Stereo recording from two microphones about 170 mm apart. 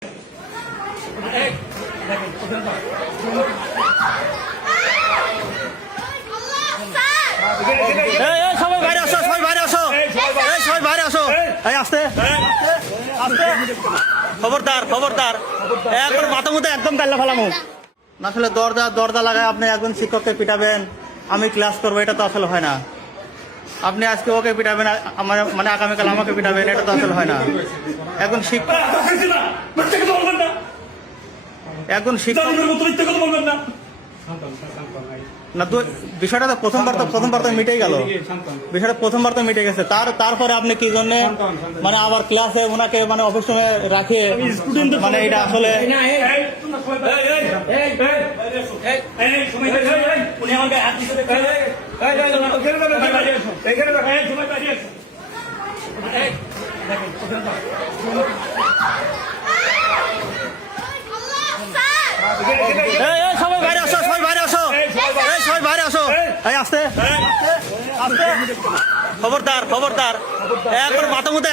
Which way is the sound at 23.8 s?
5° left (ahead or behind).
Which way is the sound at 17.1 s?
10° left (ahead or behind).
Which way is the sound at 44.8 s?
45° left (ahead or behind).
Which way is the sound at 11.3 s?
15° left (ahead or behind).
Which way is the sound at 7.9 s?
Centre (ahead or behind).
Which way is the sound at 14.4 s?
Centre (ahead or behind).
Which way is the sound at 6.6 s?
Centre (ahead or behind).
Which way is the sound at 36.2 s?
10° left (ahead or behind).